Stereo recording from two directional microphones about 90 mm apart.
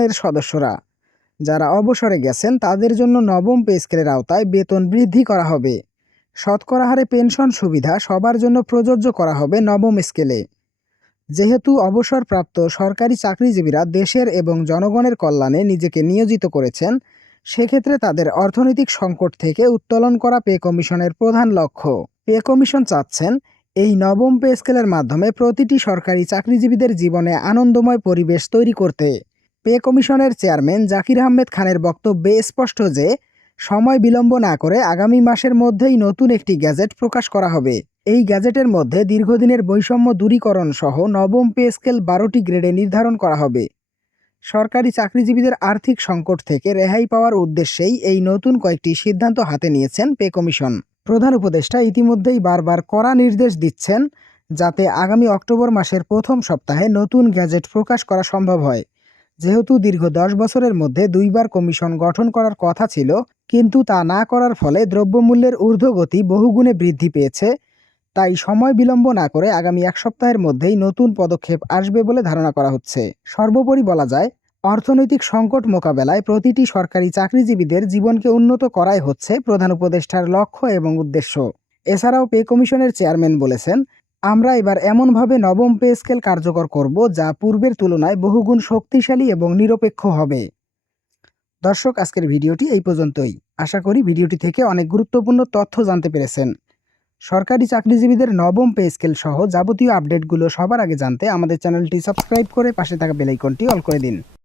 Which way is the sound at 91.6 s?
40° left (ahead or behind).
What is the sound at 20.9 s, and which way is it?
Speech, 40° left (ahead or behind).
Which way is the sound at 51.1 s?
40° left (ahead or behind).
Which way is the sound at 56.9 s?
25° left (ahead or behind).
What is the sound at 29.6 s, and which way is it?
Speech, 35° left (ahead or behind).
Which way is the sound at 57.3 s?
40° left (ahead or behind).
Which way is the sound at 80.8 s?
15° left (ahead or behind).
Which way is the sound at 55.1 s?
30° left (ahead or behind).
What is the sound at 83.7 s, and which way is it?
Speech, 40° left (ahead or behind).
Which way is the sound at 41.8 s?
30° left (ahead or behind).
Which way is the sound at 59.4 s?
40° left (ahead or behind).